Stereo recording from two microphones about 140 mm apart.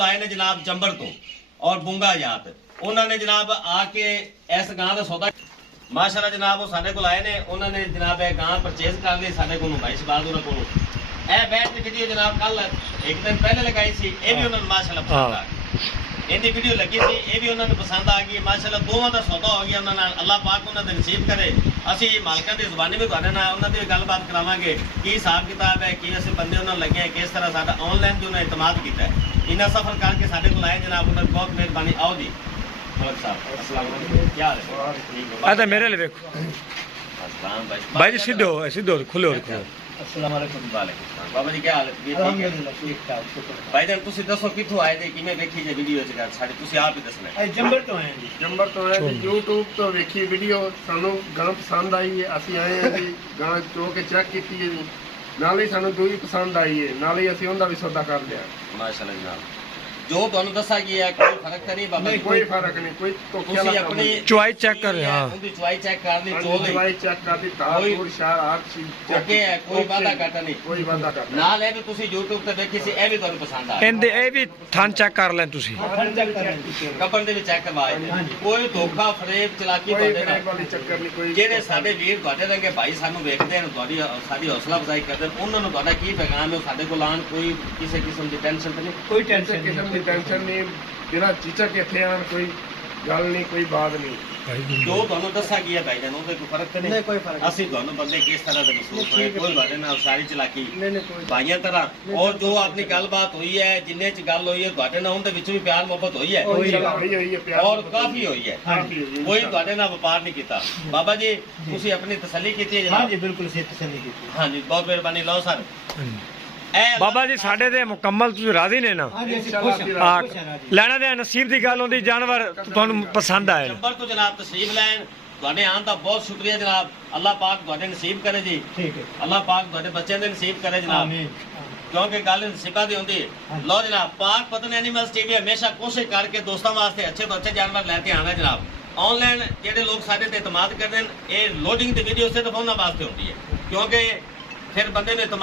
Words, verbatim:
ਆਏ ਨੇ ਜਨਾਬ ਚੰਬਰ ਤੋਂ ਔਰ ਬੁੰਗਾ ਜਾਤ, ਉਹਨਾਂ ਨੇ ਜਨਾਬ ਆ ਕੇ ਇਸ ਗਾਂ ਦਾ ਸੌਦਾ ਮਾਸ਼ਾਅੱਲਾ ਜਨਾਬ ਉਹ ਸਾਡੇ ਕੋਲ ਆਏ ਨੇ, ਉਹਨਾਂ ਨੇ ਜਨਾਬ ਇਹ ਗਾਂ ਪਰਚੇਜ਼ ਕਰ ਲਈ ਸਾਡੇ ਕੋਲੋਂ ਬਾਈਸ਼ ਬਾਦ ਉਹਨਾਂ ਕੋਲੋਂ। ਇਹ ਬੈਠ ਦੀ ਵੀਡੀਓ ਜਨਾਬ ਕੱਲ ਇੱਕ ਦਿਨ ਪਹਿਲੇ ਲਗਾਈ ਸੀ, ਇਹ ਵੀ ਉਹਨਾਂ ਨੂੰ ਮਾਸ਼ਾਅੱਲਾ ਪਸੰਦ ਆ ਗਈ। ਇਹਦੀ ਵੀਡੀਓ ਲੱਗੀ ਸੀ, ਇਹ ਵੀ ਉਹਨਾਂ ਨੂੰ ਪਸੰਦ ਆ ਗਈ ਮਾਸ਼ਾਅੱਲਾ। ਦੋਵਾਂ ਦਾ ਸੌਦਾ ਹੋ ਗਿਆ ਉਹਨਾਂ ਨਾਲ, ਅੱਲਾਹ ਪਾਕ ਉਹਨਾਂ ਦੇ ਨਸੀਬ ਕਰੇ। ਅਸੀਂ ਮਾਲਕਾਂ ਦੀ ਜ਼ੁਬਾਨੀ ਵੀ ਤੁਹਾਡੇ ਨਾਲ ਉਹਨਾਂ ਦੀ ਗੱਲਬਾਤ ਕਰਾਵਾਂਗੇ ਕੀ ਹਿਸਾਬ ਕਿਤਾਬ ਹੈ, ਕੀ ਅਸੀਂ ਬੰਦੇ ਉਹਨਾਂ ਲੱਗੇ, ਕਿਸ ਤਰ੍ਹਾਂ ਸਾਡਾ ਆਨਲਾਈਨ ਜੋ ਉਹਨਾਂ ਇਤਮਾਦ ਕੀਤਾ ਹੈ, ਇੰਨਾ ਸਫਰ ਕਰਕੇ ਸਾਡੇ ਕੋਲ ਆਏ ਜਨਾਬ, ਉਹਨਾਂ ਦੀ ਬਹੁਤ ਮਿਹਰਬਾਨੀ। आओ जी मलक साहब अस्सलाम वालेकुम, क्या हाल है? आ मेरे लिए देखो भाई जी, सीधे हो सीधे हो खुले हो खुले। अस्सलाम वालेकुम। वालेकुम सलाम बाबा जी, क्या हाल है? अल्हम्दुलिल्लाह ठीक ठाक शुक्र। भाई जान तुसी दसो किथों आए जे, किवें देखी जे वीडियो च गल साडी, तुसी आप ही दसना। ए जंबर तो आए जी, जंबर तो आए जी, YouTube तो देखी वीडियो, सानू गां पसंद आई है, ਅਸੀਂ ਆਏ ਹਾਂ ਜੀ ਗਾਂ ਚੋ ਕੇ ਚੈੱਕ ਕੀਤੀ ਹੈ ਜੀ, ਨਾਲੇ ਸਾਨੂੰ ਦੂਈ ਪਸੰਦ ਆਈ ਹੈ, ਨਾਲੇ ਅਸੀਂ ਉਹਦਾ ਵੀ ਸੌਦਾ ਕਰ ਲਿਆ ਮਾਸ਼ਾਅੱਲਾ ਜਨਾਬ। जो ਤੁਹਾਨੂੰ ਦੱਸਿਆ ਗਿਆ ਕੋਈ ਫਰਕ ਤਾਂ ਨਹੀਂ ਬਾਬਾ ਜੀ? ਕੋਈ ਫਰਕ ਨਹੀਂ, ਕੋਈ ਤੁਸੀਂ ਆਪਣੀ ਚੁਆਈ ਚੈੱਕ ਕਰ ਰਹੇ ਹਾਂ, ਉਹਦੀ ਚੁਆਈ ਚੈੱਕ ਕਰ ਲਈ, ਚੋ ਲਈ ਚੁਆਈ ਚੈੱਕ ਕਰ ਲਈ, ਤਾਰ ਪੂਰ ਸ਼ਾਰ ਹਰ ਚੀਜ਼ ਓਕੇ ਹੈ, ਕੋਈ ਵਾਦਾ ਘਾਟਾ ਨਹੀਂ, ਕੋਈ ਵਾਦਾ ਘਾਟਾ ਨਾਲ। ਇਹ ਵੀ ਤੁਸੀਂ YouTube ਤੇ ਦੇਖੀ ਸੀ, ਇਹ ਵੀ ਤੁਹਾਨੂੰ ਪਸੰਦ ਆ ਇਹਦੇ, ਇਹ ਵੀ ਥਣ ਚੈੱਕ ਕਰ ਲੈਣ ਤੁਸੀਂ, ਥਣ ਚੈੱਕ ਕਰ ਲੈਣ, ਕੱਪਣ ਦੇ ਵਿੱਚ ਚੈੱਕ ਕਰਵਾਏ, ਕੋਈ ਧੋਖਾ ਫਰੇਬ ਚਲਾਕੀ ਤੁਹਾਡੇ ਨਾਲ ਕੋਈ ਚੱਕਰ ਨਹੀਂ। ਕੋਈ ਜਿਹੜੇ ਸਾਡੇ ਵੀਰ ਤੁਹਾਡੇ ਰੰਗੇ ਭਾਈ ਸਾਨੂੰ ਵੇਖਦੇ ਨੇ, ਤੁਹਾਡੀ ਸਾਡੀ ਹੌਸਲਾ ਅਫਜ਼ਾਈ ਕਰਦੇ ਨੇ, ਉਹਨਾਂ ਨੂੰ ਤੁਹਾਡਾ ਕੀ ਪੈਗਾਮ ਹੈ? ਸਾਡੇ ਕੋਲ ਆਉਣ, ਕੋਈ ਕਿਸੇ ਕਿਸਮ ਦੀ ਟੈਨਸ਼ਨ ਤਾਂ ਨਹੀਂ? ਕੋਈ ਟੈਨਸ਼ਨ ਕਿਸਮ ਦੀ ਟੈਨਸ਼ਨ नहीं, बिना चीचक इत्थे आन, कोई गल नहीं, कोई बात नहीं। जो ਤੁਹਾਨੂੰ ਦੱਸਿਆ ਗਿਆ ਭਾਈ ਜਾਨ ਉਹਦੇ ਕੋਈ ਫਰਕ ਤਾਂ ਨਹੀਂ? ਕੋਈ ਫਰਕ ਅਸੀਂ ਤੁਹਾਨੂੰ ਬੰਦੇ ਕਿਸ ਤਰ੍ਹਾਂ ਦੇ ਮਹਿਸੂਸ ਹੋਏ, ਕੋਈ ਬਾਰੇ ਨਾਲ ਸਾਰੀ ਚਲਾਕੀ ਭਾਈਆਂ ਤਰ੍ਹਾਂ, ਔਰ ਜੋ ਆਪਣੀ ਗੱਲਬਾਤ ਹੋਈ ਹੈ, ਜਿੰਨੇ ਚ ਗੱਲ ਹੋਈ ਹੈ ਤੁਹਾਡੇ ਨਾਲ, ਉਹਦੇ ਵਿੱਚ ਵੀ ਪਿਆਰ ਮੁਹੱਬਤ ਹੋਈ ਹੈ ਔਰ ਕਾਫੀ ਹੋਈ ਹੈ, ਕੋਈ ਤੁਹਾਡੇ ਨਾਲ ਵਪਾਰ ਨਹੀਂ ਕੀਤਾ। ਬਾਬਾ ਜੀ ਤੁਸੀਂ ਆਪਣੀ ਤਸੱਲੀ ਕੀਤੀ ਹੈ ਜਨਾਬ? ਹਾਂਜੀ ਬਿਲਕੁਲ ਸਹੀ ਤਸੱਲੀ ਕੀਤੀ। ਹਾਂਜੀ ਬਹੁਤ ਮਿਹਰਬਾਨੀ। ਲਓ ਸਰ बाबा जी साढ़े दे मुकम्मल तुसीं राजी ने ना? लैना दे नसीब की गल होंदी, जानवर तुहानूं पसंद आए चंबर तो जनाब तशरीफ लैन, तुहाडे आन दा बहुत शुक्रिया जनाब। अल्लाह पाक तुहाडे नसीब करे जी, ठीक है, अल्लाह पाक तुहाडे बच्चों दे नसीब करे जनाब, क्योंकि गल नसीबा दी होंदी है। लो जनाब पाक पतन एनिमल्स टीवी हमेशा कोशिश करके दोस्तों वास्ते अच्छे तो अच्छे जानवर लैके आना जनाब। ऑनलाइन जेडे लोग साडे ते इतमाद करदे ने, ये लोडिंग दी वीडियो सिर्फ उन्हां वास्ते होंदी है, क्योंकि फिर बंदे ने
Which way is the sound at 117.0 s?
10° left (ahead or behind).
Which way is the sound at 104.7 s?
20° left (ahead or behind).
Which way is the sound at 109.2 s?
15° left (ahead or behind).